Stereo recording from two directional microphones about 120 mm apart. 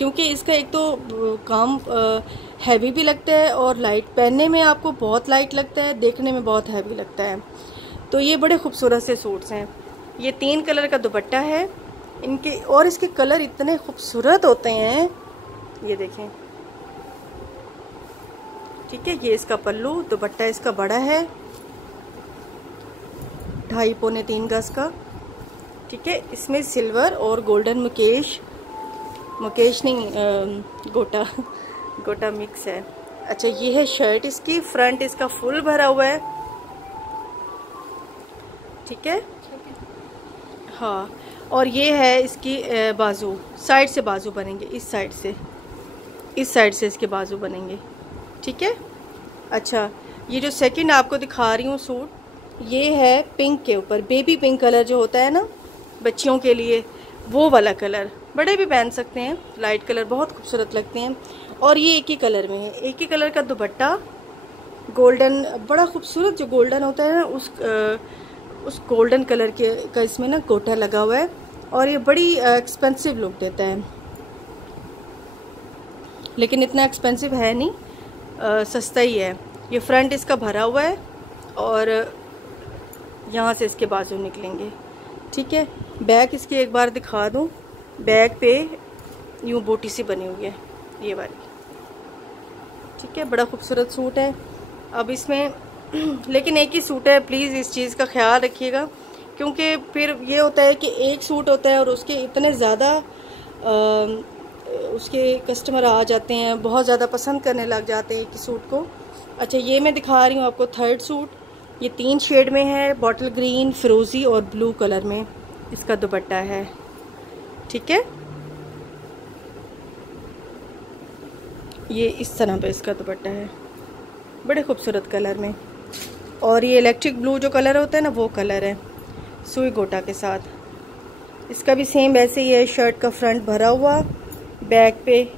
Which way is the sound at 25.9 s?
15° right (ahead or behind).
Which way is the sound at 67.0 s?
15° right (ahead or behind).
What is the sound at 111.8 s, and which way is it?
A woman's voice, 45° right (ahead or behind).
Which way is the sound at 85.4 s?
30° left (ahead or behind).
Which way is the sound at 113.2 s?
35° right (ahead or behind).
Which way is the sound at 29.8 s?
45° right (ahead or behind).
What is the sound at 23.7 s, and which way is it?
A woman's voice, 30° right (ahead or behind).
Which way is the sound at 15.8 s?
20° right (ahead or behind).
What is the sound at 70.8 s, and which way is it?
A woman's voice, 30° right (ahead or behind).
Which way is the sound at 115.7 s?
10° right (ahead or behind).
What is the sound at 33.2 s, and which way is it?
A woman's voice, 35° right (ahead or behind).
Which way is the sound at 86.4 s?
15° left (ahead or behind).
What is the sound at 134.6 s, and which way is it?
Speech, 15° right (ahead or behind).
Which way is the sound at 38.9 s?
20° right (ahead or behind).